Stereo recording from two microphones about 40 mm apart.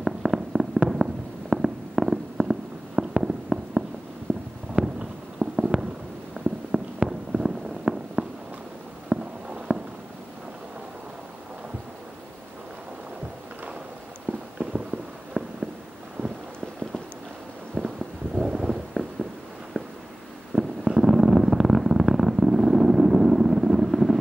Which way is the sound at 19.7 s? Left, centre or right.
Right.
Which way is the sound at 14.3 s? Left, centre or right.
Left.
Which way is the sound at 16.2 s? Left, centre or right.
Right.